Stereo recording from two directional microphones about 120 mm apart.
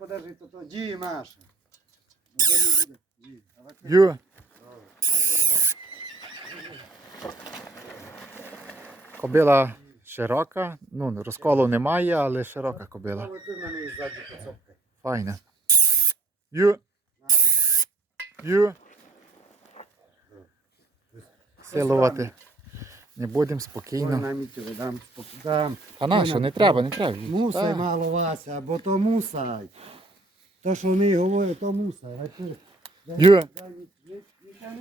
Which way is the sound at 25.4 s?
45° right (ahead or behind).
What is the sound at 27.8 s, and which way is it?
Speech, 70° right (ahead or behind).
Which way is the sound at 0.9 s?
30° right (ahead or behind).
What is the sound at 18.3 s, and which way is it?
Speech, 20° right (ahead or behind).